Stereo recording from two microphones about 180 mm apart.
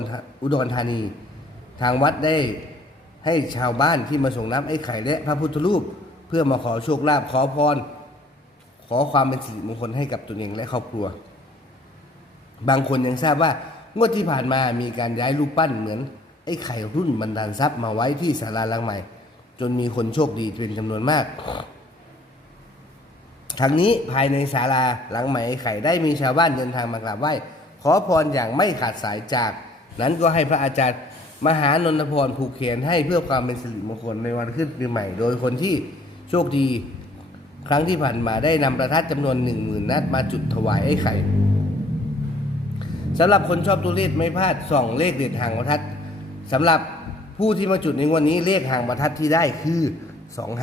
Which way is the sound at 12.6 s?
25° left (ahead or behind).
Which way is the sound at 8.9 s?
30° left (ahead or behind).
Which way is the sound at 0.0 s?
25° left (ahead or behind).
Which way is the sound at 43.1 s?
25° left (ahead or behind).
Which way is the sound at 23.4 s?
25° left (ahead or behind).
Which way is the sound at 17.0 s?
25° left (ahead or behind).